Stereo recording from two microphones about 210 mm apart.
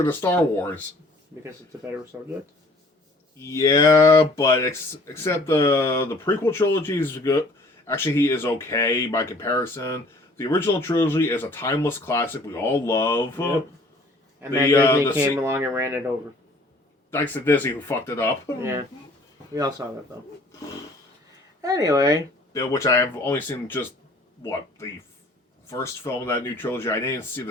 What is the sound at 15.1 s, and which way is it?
Speech, 10° right (ahead or behind).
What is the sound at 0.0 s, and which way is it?
Speech, 10° left (ahead or behind).